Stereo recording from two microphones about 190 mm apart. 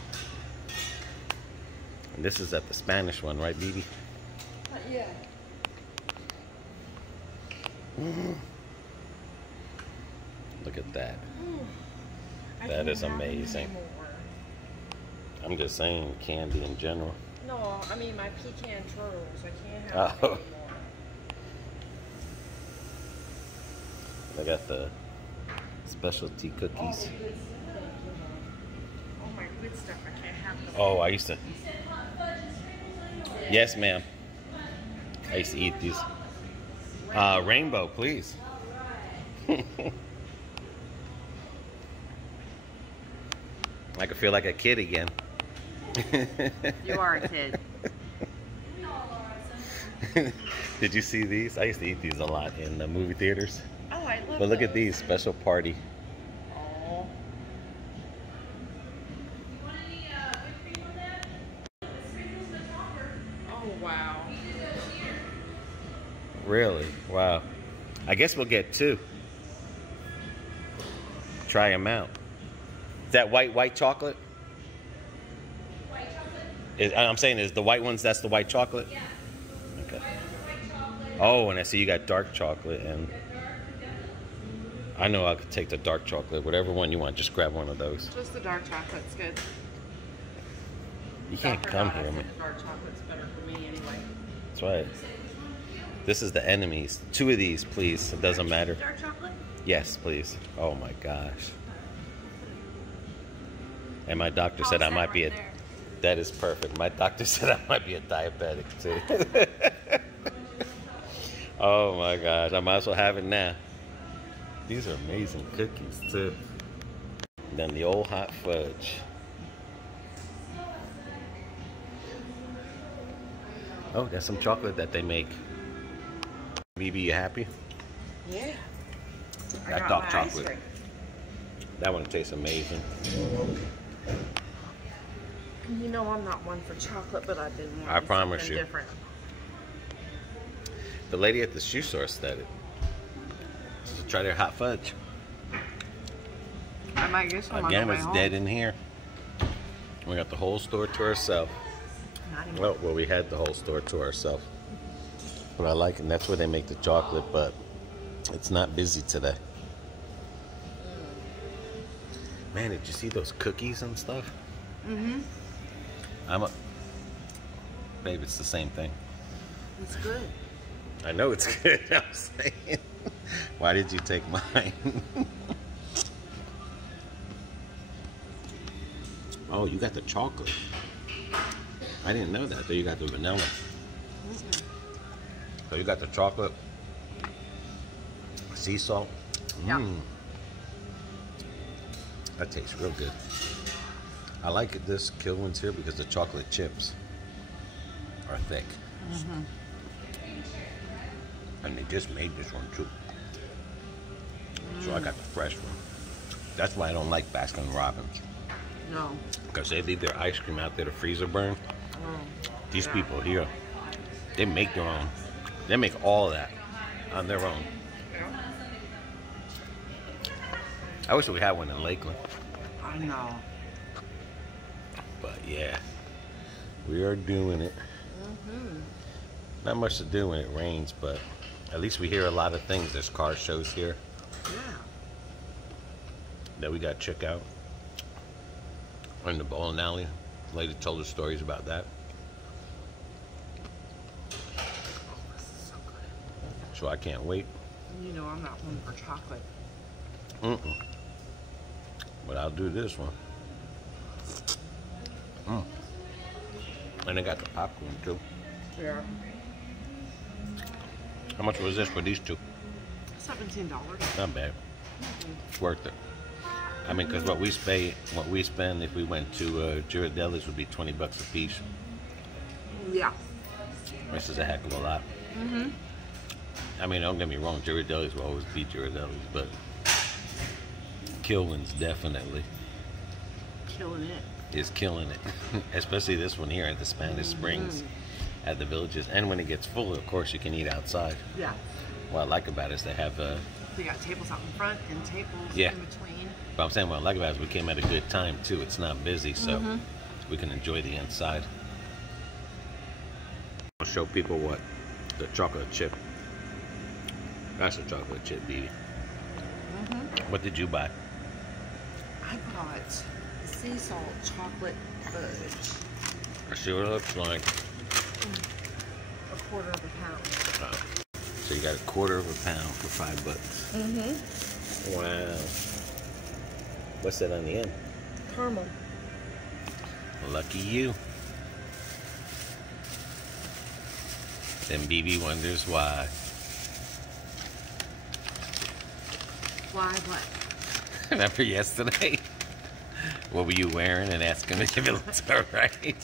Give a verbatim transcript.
And this is at the Spanish one, right, Bibi? Uh, yeah. Mm. Look at that. Mm. That is amazing. I'm just saying, candy in general. No, I mean my pecan churros. I can't have oh. them anymore. I got the specialty cookies. Oh, good stuff. Oh my good stuff. I can't have them. Oh, I used to. Yes, ma'am. I used to eat these. Uh, rainbow, please. I could feel like a kid again. You are a kid. Did you see these? I used to eat these a lot in the movie theaters. Oh, I love But look those. at these, special party. Oh. Oh, wow. Really? Wow. I guess we'll get two. Try them out. Is that white, white chocolate? White chocolate? Is, I'm saying, is the white ones, that's the white chocolate? Yeah. Okay. White chocolate. Oh, and I see you got dark chocolate. And I know I could take the dark chocolate. Whatever one you want, just grab one of those. Just the dark chocolate's good. You can't come here, man. The dark chocolate's better for me anyway. That's right. This is the enemies. Two of these, please. It doesn't matter. Dark chocolate? Yes, please. Oh my gosh. And my doctor said I might be a... That is perfect. My doctor said I might be a diabetic too. Oh my gosh. I might as well have it now. These are amazing cookies too. And then the old hot fudge. Oh, that's some chocolate that they make. Bibi, you happy? Yeah. That dark chocolate. That one tastes amazing. You know I'm not one for chocolate, but I've been wanting I promise you. different. The lady at the shoe store said it. So try their hot fudge. I might get some Again, on the way it's home. dead in here. We got the whole store to ourselves. Well, well, we had the whole store to ourselves. But I like it, and that's where they make the chocolate, but it's not busy today. Man, did you see those cookies and stuff? Mm-hmm. I'm a... Babe, it's the same thing. It's good. I know it's good, I'm saying. Why did you take mine? Oh, you got the chocolate. I didn't know that. So you got the vanilla. Mm-mm. So you got the chocolate, Sea salt. Yeah. Mm. That tastes real good. I like it, this Kilwins here because the chocolate chips are thick. Mm-hmm. And they just made this one too. Mm. So I got the fresh one. That's why I don't like Baskin Robbins. No. Because they leave their ice cream out there to freezer burn. Oh, These yeah. people here, they make their own. They make all of that on their own. Yeah. I wish we had one in Lakeland. I know. But yeah, we are doing it. Mm-hmm. Not much to do when it rains, but at least we hear a lot of things. There's car shows here. Yeah. That we got to check out. In the bowling alley. Lady told us stories about that. Oh, this is so good. So I can't wait. You know I'm not one for chocolate. Mm-mm. But I'll do this one. Mm. And I got the popcorn too. Yeah. How much was this for these two? seventeen dollars. Not bad. Mm-hmm. It's worth it. I mean, because what we spend, what we spend if we went to uh, Ghirardelli's would be twenty bucks a piece. Yeah. This is a heck of a lot. Mm-hmm. I mean, don't get me wrong, Ghirardelli's will always be Ghirardelli's, but Kilwins definitely. Killing it. Is killing it. Especially this one here at the Spanish mm-hmm. Springs at the Villages. And when it gets full, of course, you can eat outside. Yeah. What I like about it is they have... Uh, they got tables out in front and tables yeah. in between. But I'm saying what I like about it is we came at a good time, too. It's not busy, so mm-hmm. we can enjoy the inside. I'll show people what the chocolate chip. That's a chocolate chip, baby. Mm-hmm. What did you buy? I bought the sea salt chocolate fudge. I see what it looks like. A quarter of a pound. Wow. So you got a quarter of a pound for five bucks. Mm-hmm. Wow. What's that on the end? Caramel. Lucky you. Then B B wonders why. Why what? Remember yesterday? What were you wearing and asking if it looks alright?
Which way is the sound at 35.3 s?
5° left (ahead or behind).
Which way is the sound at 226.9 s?
10° right (ahead or behind).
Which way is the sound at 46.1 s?
10° left (ahead or behind).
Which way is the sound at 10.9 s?
5° left (ahead or behind).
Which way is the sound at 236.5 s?
Centre (ahead or behind).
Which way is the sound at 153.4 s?
50° right (ahead or behind).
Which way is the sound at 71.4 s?
10° left (ahead or behind).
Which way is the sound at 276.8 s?
5° right (ahead or behind).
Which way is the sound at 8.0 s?
20° left (ahead or behind).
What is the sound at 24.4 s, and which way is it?
Speech, 10° left (ahead or behind).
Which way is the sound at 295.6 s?
5° right (ahead or behind).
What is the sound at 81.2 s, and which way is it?
Speech, 10° left (ahead or behind).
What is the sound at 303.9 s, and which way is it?
Speech, 10° left (ahead or behind).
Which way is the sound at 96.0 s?
5° left (ahead or behind).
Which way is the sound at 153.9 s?
25° right (ahead or behind).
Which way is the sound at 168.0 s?
5° right (ahead or behind).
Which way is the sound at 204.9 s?
5° right (ahead or behind).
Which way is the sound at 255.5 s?
10° right (ahead or behind).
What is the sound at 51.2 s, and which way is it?
Speech, 5° left (ahead or behind).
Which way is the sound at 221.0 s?
10° left (ahead or behind).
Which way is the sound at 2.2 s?
10° left (ahead or behind).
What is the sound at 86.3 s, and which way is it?
Speech, 25° left (ahead or behind).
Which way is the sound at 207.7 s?
20° right (ahead or behind).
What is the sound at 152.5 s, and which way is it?
Speech, 10° right (ahead or behind).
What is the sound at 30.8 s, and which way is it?
Speech, 10° left (ahead or behind).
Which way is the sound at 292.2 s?
15° left (ahead or behind).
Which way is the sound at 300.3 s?
5° right (ahead or behind).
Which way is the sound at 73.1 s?
10° left (ahead or behind).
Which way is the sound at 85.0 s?
10° left (ahead or behind).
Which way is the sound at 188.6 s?
20° right (ahead or behind).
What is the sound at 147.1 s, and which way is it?
Speech, 5° right (ahead or behind).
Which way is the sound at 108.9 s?
10° left (ahead or behind).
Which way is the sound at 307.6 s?
5° left (ahead or behind).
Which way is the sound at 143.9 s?
5° left (ahead or behind).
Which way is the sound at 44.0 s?
10° left (ahead or behind).